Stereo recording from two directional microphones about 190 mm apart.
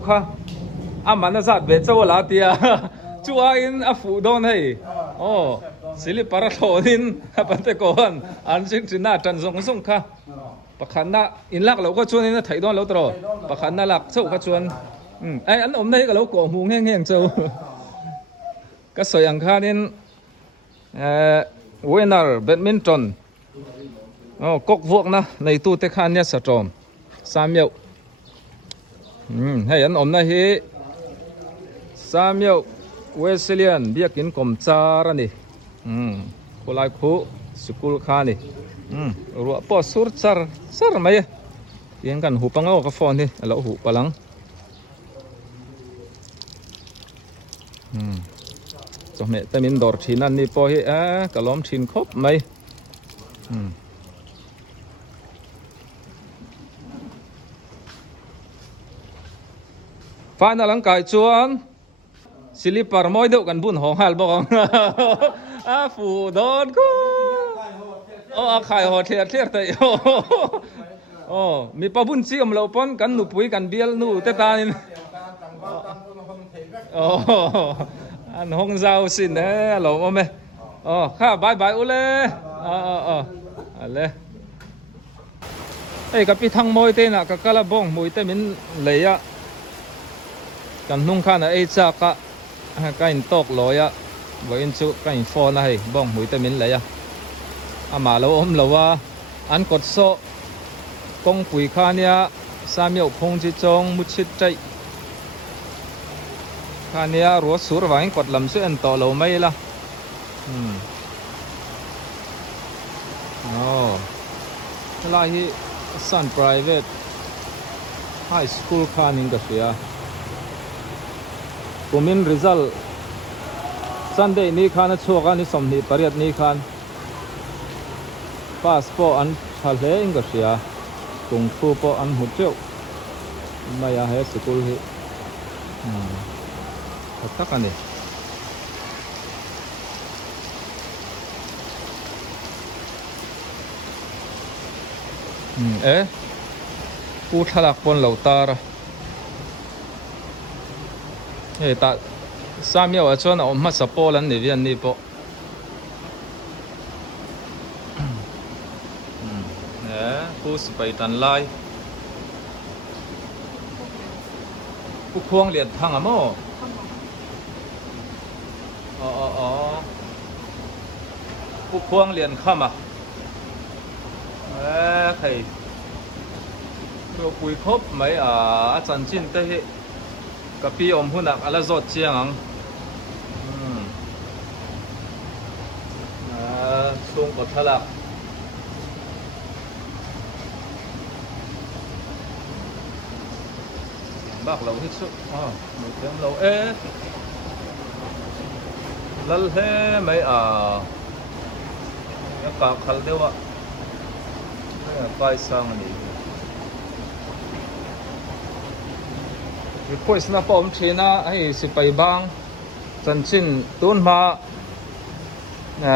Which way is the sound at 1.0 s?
10° left (ahead or behind).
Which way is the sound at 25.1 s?
5° left (ahead or behind).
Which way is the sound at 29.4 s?
10° right (ahead or behind).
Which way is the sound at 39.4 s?
30° right (ahead or behind).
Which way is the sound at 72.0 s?
5° left (ahead or behind).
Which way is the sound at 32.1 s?
10° right (ahead or behind).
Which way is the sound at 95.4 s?
45° right (ahead or behind).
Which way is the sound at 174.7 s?
10° right (ahead or behind).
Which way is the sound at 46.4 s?
35° left (ahead or behind).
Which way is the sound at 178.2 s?
40° right (ahead or behind).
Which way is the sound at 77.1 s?
5° right (ahead or behind).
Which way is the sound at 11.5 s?
5° right (ahead or behind).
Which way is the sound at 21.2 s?
5° left (ahead or behind).